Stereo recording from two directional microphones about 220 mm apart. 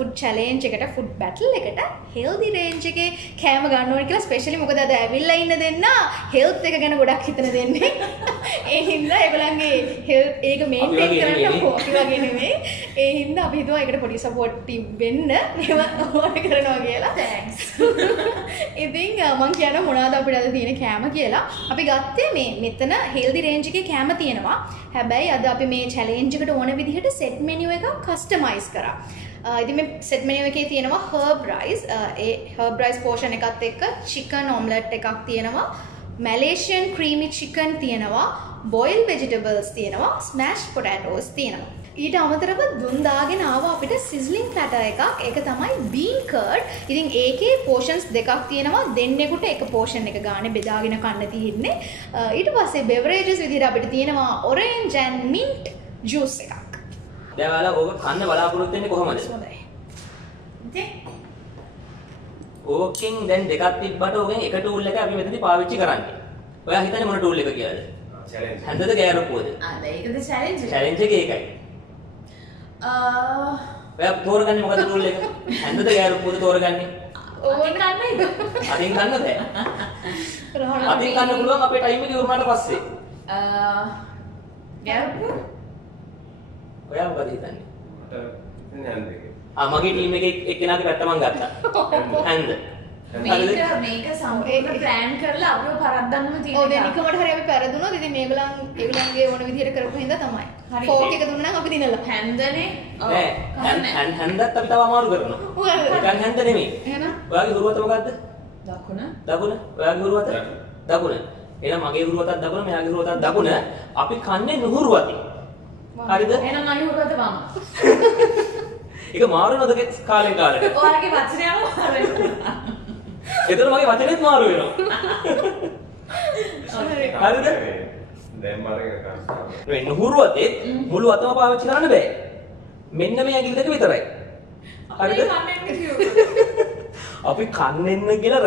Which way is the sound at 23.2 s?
40° right (ahead or behind).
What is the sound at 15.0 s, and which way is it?
A woman's voice, 40° right (ahead or behind).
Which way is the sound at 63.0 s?
5° right (ahead or behind).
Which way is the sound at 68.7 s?
15° left (ahead or behind).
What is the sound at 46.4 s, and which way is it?
A woman's voice, 40° right (ahead or behind).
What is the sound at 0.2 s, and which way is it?
A woman's voice, 40° right (ahead or behind).